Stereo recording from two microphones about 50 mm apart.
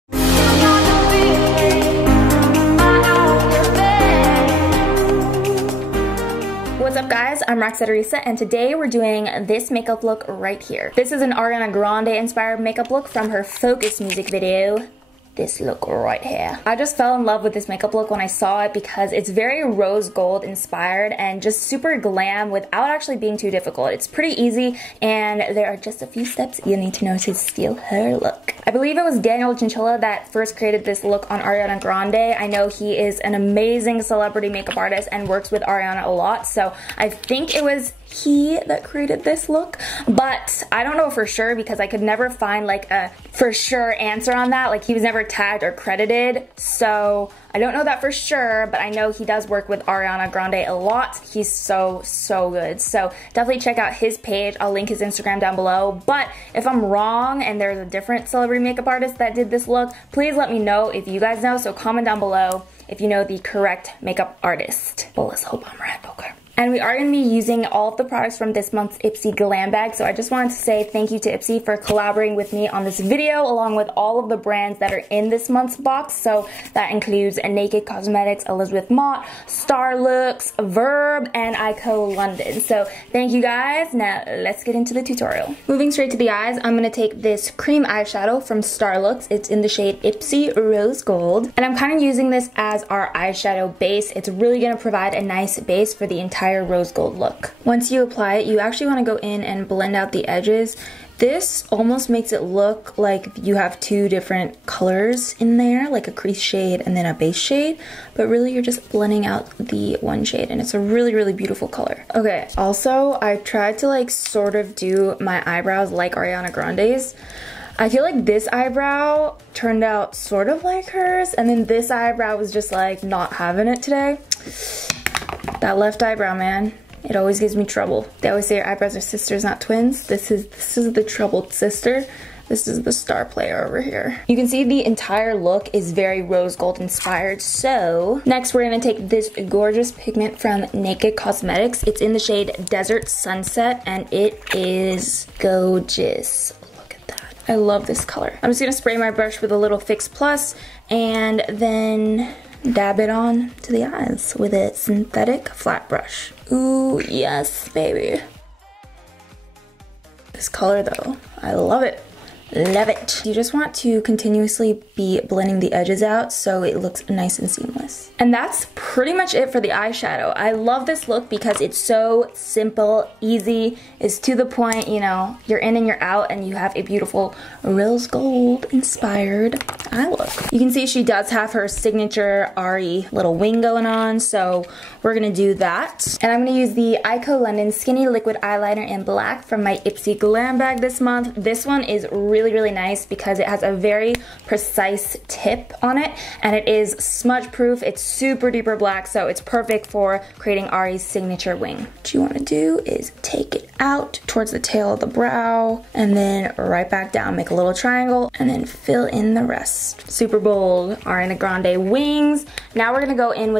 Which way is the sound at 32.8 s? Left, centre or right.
Left.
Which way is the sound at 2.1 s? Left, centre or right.
Centre.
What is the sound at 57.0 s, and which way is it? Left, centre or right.
A woman's voice, centre.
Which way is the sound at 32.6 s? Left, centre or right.
Left.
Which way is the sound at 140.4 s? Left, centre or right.
Centre.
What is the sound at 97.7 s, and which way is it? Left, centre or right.
Speech, centre.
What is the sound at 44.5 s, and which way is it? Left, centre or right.
Speech, left.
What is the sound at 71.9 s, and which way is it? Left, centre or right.
A woman's voice, left.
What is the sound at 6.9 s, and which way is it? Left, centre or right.
A woman's voice, left.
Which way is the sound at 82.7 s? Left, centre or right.
Left.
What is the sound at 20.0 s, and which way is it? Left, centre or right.
A woman's voice, left.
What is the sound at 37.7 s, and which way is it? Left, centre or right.
Speech, left.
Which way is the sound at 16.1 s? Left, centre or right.
Centre.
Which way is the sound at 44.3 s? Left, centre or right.
Centre.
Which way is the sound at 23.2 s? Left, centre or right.
Left.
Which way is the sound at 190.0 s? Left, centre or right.
Centre.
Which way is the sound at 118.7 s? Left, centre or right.
Centre.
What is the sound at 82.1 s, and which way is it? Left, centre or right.
Speech, centre.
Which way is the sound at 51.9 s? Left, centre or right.
Centre.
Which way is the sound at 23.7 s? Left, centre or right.
Left.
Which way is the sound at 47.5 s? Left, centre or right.
Centre.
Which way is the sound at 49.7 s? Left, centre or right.
Left.